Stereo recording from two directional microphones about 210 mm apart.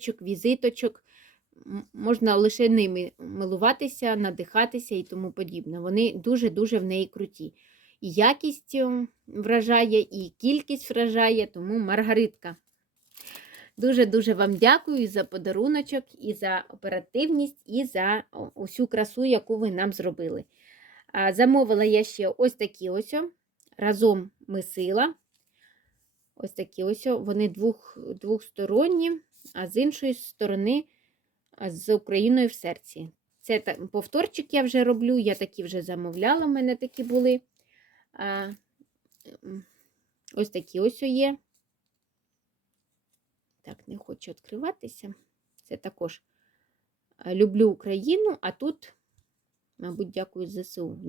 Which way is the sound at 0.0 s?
35° right (ahead or behind).